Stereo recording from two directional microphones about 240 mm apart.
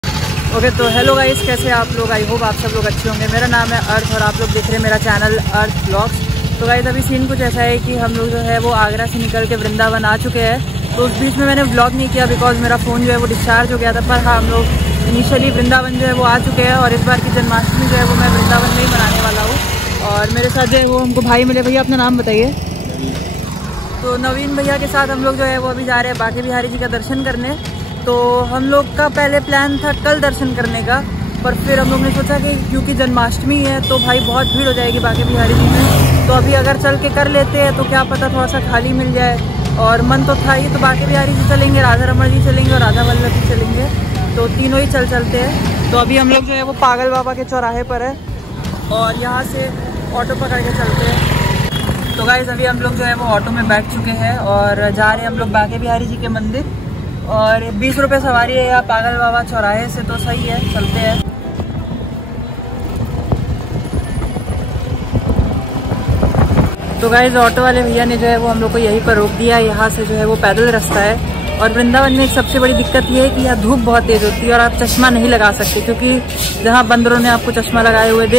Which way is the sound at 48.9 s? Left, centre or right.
Centre.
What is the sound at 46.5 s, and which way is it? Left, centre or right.
Speech, centre.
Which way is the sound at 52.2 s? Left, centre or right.
Centre.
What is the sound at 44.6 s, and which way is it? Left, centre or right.
Speech, centre.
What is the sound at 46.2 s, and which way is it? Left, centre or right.
Speech, left.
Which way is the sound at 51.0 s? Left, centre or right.
Left.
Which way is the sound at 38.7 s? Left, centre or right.
Centre.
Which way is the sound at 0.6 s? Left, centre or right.
Centre.